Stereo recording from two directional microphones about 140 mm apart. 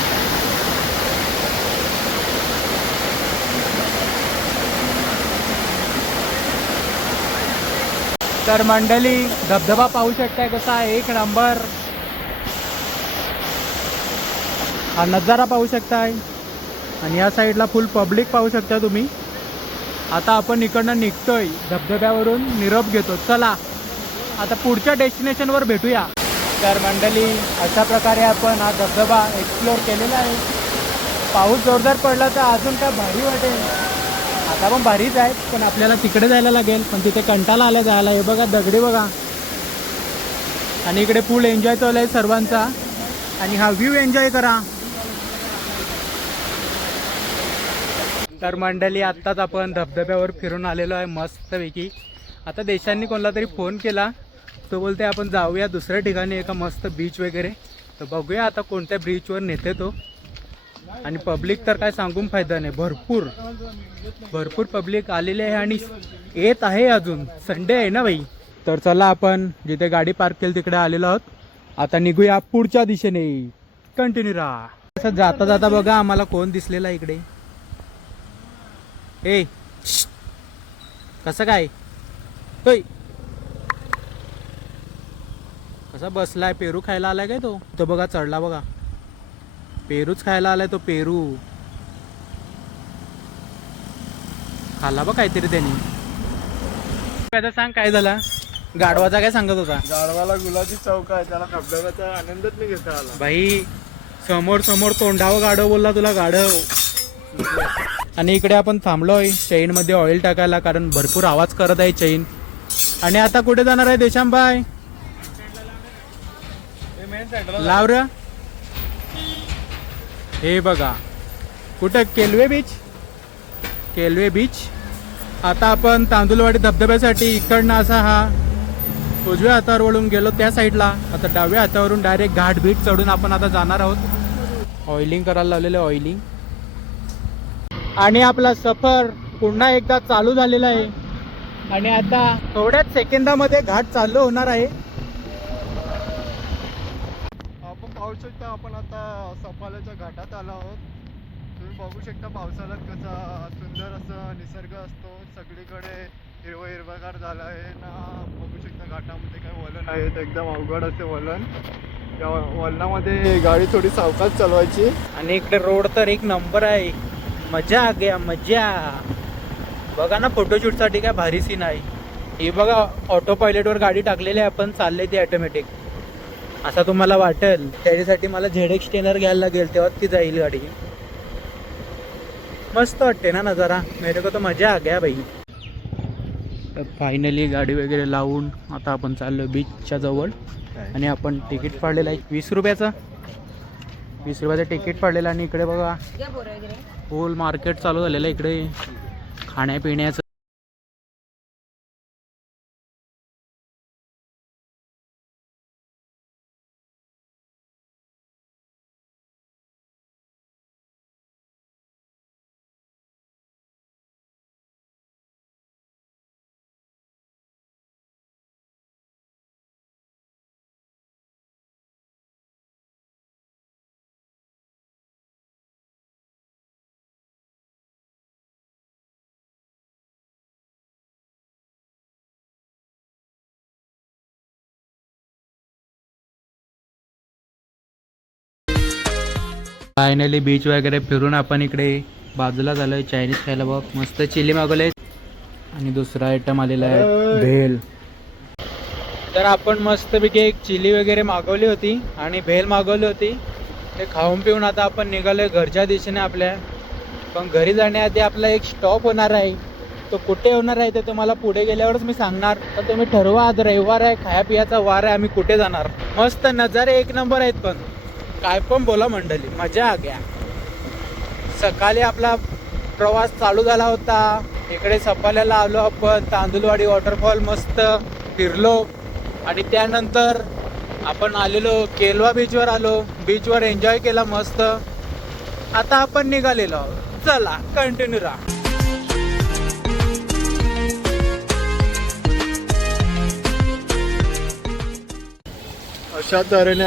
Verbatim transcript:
तर मंडळी धबधबा पाहू शकताय कसा एक नंबर, हा नजारा पाहू शकताय. आणि या साईडला फुल पब्लिक पाहू शकता तुम्ही. आता आपण इकडनं निघतोय धबधब्यावरून, निरोप घेतो. चला आता पुढच्या डेस्टिनेशनवर भेटूया. तर मंडळी अशा प्रकारे आपण हा धबधबा एक्सप्लोर केलेला आहे. पाऊस जोरदार पडला तर अजून काय भारी वाटेल. आता पण भारीच आहे, पण आपल्याला तिकडे जायला लागेल. पण तिथे कंटाळा आला जायला. हे बघा दगडी बघा, आणि इकडे फुल एन्जॉय चालू आहे सर्वांचा. आणि हा व्ह्यू एन्जॉय करा. तर मंडळी आत्ताच आपण धबधब्यावर फिरून आलेलो आहे मस्तपैकी. आता देशांनी कोणाला तरी फोन केला, तो बोलते आपण जाऊया दुसऱ्या ठिकाणी एका मस्त बीच वगैरे. तर बघूया आता कोणत्या बीचवर नेते तो. आणि पब्लिक तर काय सांगून फायदा नाही, भरपूर भरपूर पब्लिक आलेली आहे आणि येत आहे. अजून संडे आहे ना भाई. तर चला आपण जिथे गाडी पार्क केली तिकडे आलेलो आहोत. आता निघूया पुढच्या दिशेने. कंटिन्यू राहा. असं जाता जाता बघा आम्हाला कोण दिसलेला इकडे. ए कसं काय होय, कसा बसलाय? पेरू खायला आलाय काय तो? तो बघा चढला बघा, पेरूच खायला आलाय तो. पेरू खाल्ला बघ काहीतरी त्यांनी. काय सांग काय झाला? गाढवाचा काय सांगत होता? गाढवाला गुलाबी चौक आहे, त्याला धबधब्याचा आनंदच नाही घेता आला. भाई समोर समोर तोंडावं गाढव बोलला तुला गाढव. आणि इकडे आपण थांबलोय चैन मध्ये ऑइल टाकायला, कारण भरपूर आवाज करत आहे चैन. आणि आता कुठे जाणार आहे देशांबाई? लाव र. हे बघा कुठं केलवे बीच, केलवे बीच. आता आपण तांदूळवाडी धबधब्यासाठी इकडनं असा हा उजव्या हातावर वळून गेलो त्या साईडला. आता डाव्या हातावरून डायरेक्ट घाट बीट चढून आपण आता जाणार आहोत. ऑइलिंग करायला लावलेलं आहे, ऑइलिंग. आणि आपला सफर पुन्हा एकदा चालू झालेला आहे. आणि आता थोड्याच सेकंदामध्ये घाट चालू होणार आहे. आपण पाहू शकता आपण आता सफाल्याच्या घाटात आलो आहोत. तुम्ही बघू शकता पावसाळ्यात कसा सुंदर असं निसर्ग असतो. सगळीकडे हिरवं हिरवगार झालं आहे ना. बघू शकता घाटामध्ये काय वळण आहेत, एकदम अवघड असे वळण. त्या वळणामध्ये गाडी थोडी सावकाश चालवायची. आणि इकडे रोड तर एक नंबर आहे. मजा आ गया मजा. बघा ना फोटोशूट साठी काय भारी सीन आहे. हे बघा ऑटो पायलट वर गाडी टाकलेली आहे आपण, चालले ती ऑटोमॅटिक. असं तुम्हाला वाटेल त्याच्यासाठी मला झेड एक्सटेनर घ्यायला लागेल, तेव्हा ती जाईल गाडी. मस्त वाटते ना नजारा. मेरे को तो मजा आ गया भाई. तर फायनली गाडी वगैरे लावून आता आपण चाललो बीचच्या जवळ. आणि आपण तिकीट फाडलेलं आहे वीस रुपयाचं वीस रुपयाचं तिकीट फाडलेलं. आणि इकडे बघा फुल मार्केट चालू झालेलं आहे इकडे खाण्यापिण्याचं. फायनली बीच वगैरे फिरून आपण इकडे बाजूला झालोय चायनीज खायला. बघ मस्त चिली मागवले. आणि दुसरा आयटम आलेला आहे भेल. तर आपण मस्तपैकी एक चिली वगैरे मागवली होती आणि भेल मागवली होती. ते खाऊन पिऊन आता आपण निघालोय घरच्या दिशेने आपल्या. पण घरी जाण्याआधी आपला एक स्टॉप होणार आहे. तो कुठे होणार आहे ते तुम्हाला पुढे गेल्यावरच मी सांगणार. तर तुम्ही ठरवा, आज रविवार आहे, खाया पियाचा वार आहे, आम्ही कुठे जाणार. मस्त नजारे एक नंबर आहेत. पण काय पण बोला मंडळी, मजा आ गया. सकाळी आपला प्रवास चालू झाला होता. इकडे सफाल्याला आलो आपण, तांदूळवाडी वॉटरफॉल मस्त फिरलो. आणि त्यानंतर आपण आलेलो केलवा बीचवर आलो. बीचवर एन्जॉय केला मस्त. आता आपण निघालेलो आहोत. चला कंटिन्यू राहा. अशा तऱ्हेने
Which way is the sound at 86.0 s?
20° left (ahead or behind).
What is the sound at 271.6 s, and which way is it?
Speech, 15° left (ahead or behind).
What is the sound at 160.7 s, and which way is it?
Speech, 5° left (ahead or behind).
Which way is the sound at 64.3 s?
10° left (ahead or behind).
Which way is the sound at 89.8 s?
20° left (ahead or behind).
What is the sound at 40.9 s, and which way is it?
Speech, 5° right (ahead or behind).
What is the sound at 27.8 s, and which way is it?
Speech, 20° left (ahead or behind).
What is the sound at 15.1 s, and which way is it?
Speech, 10° left (ahead or behind).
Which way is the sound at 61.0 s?
10° left (ahead or behind).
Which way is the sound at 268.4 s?
10° left (ahead or behind).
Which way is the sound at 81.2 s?
20° left (ahead or behind).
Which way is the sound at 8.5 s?
5° left (ahead or behind).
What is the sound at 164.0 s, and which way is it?
Speech, 10° left (ahead or behind).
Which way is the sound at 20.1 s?
5° left (ahead or behind).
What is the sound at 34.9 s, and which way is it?
Speech, 10° left (ahead or behind).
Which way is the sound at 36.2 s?
65° left (ahead or behind).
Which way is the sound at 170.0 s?
15° left (ahead or behind).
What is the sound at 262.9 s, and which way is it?
Speech, 35° left (ahead or behind).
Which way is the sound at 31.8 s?
10° left (ahead or behind).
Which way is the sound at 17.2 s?
20° left (ahead or behind).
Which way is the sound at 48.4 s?
5° left (ahead or behind).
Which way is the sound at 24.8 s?
5° left (ahead or behind).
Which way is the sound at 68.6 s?
20° left (ahead or behind).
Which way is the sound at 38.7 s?
20° left (ahead or behind).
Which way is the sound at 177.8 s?
30° left (ahead or behind).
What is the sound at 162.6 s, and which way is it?
Speech, 10° left (ahead or behind).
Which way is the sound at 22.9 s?
5° left (ahead or behind).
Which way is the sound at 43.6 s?
20° left (ahead or behind).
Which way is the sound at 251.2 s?
20° left (ahead or behind).